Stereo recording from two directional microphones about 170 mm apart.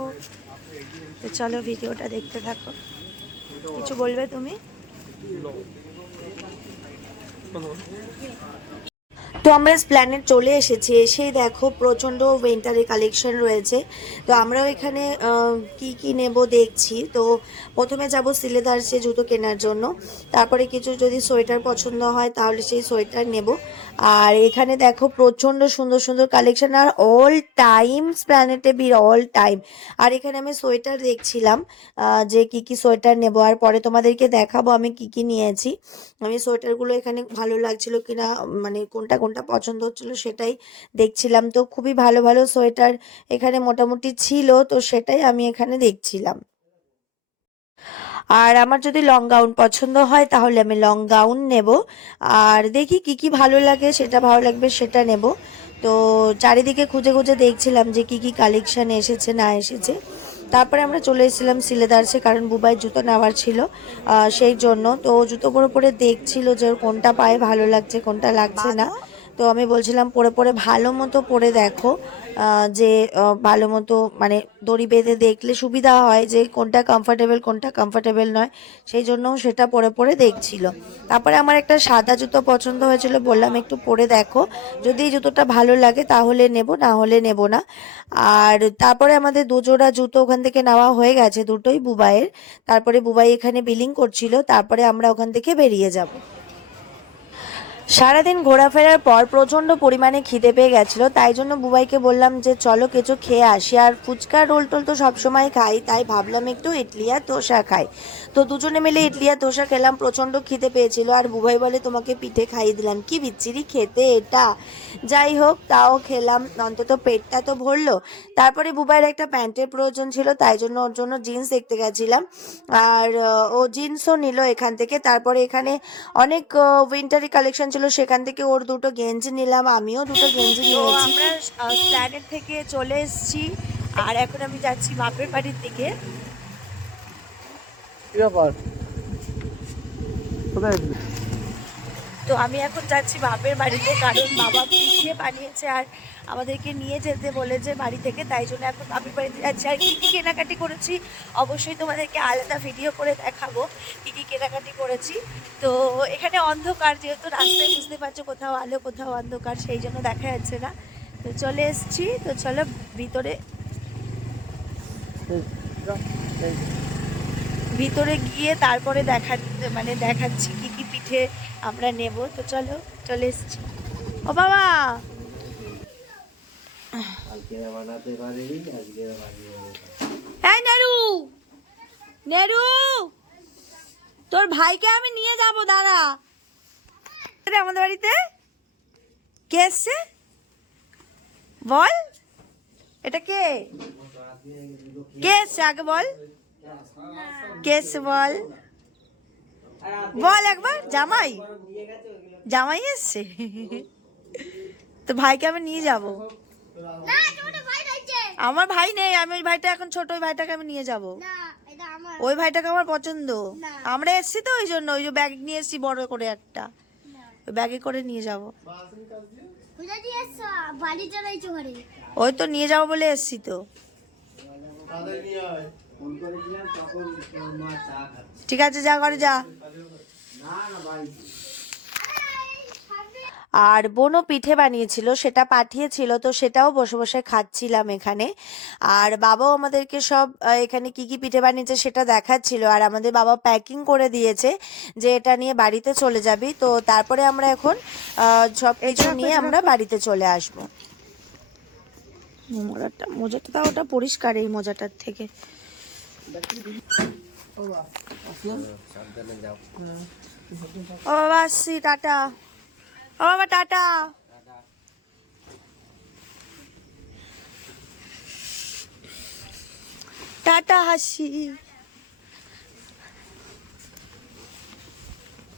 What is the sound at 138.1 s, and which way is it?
Speech, 55° right (ahead or behind).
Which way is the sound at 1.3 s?
5° right (ahead or behind).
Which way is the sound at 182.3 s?
30° right (ahead or behind).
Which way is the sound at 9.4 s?
35° left (ahead or behind).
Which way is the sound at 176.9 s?
15° right (ahead or behind).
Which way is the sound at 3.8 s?
10° left (ahead or behind).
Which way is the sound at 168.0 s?
Centre (ahead or behind).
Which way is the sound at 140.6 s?
Centre (ahead or behind).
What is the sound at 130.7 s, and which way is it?
Speech, 10° left (ahead or behind).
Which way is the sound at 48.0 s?
50° left (ahead or behind).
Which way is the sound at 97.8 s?
40° left (ahead or behind).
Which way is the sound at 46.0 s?
25° left (ahead or behind).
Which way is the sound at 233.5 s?
50° left (ahead or behind).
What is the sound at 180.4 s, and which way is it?
A child's voice, 15° right (ahead or behind).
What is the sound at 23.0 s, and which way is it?
A woman's voice, 40° left (ahead or behind).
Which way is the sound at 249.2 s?
35° left (ahead or behind).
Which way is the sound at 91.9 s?
50° left (ahead or behind).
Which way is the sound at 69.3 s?
35° left (ahead or behind).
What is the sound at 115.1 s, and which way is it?
Speech, 35° left (ahead or behind).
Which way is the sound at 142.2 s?
5° right (ahead or behind).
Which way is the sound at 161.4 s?
10° right (ahead or behind).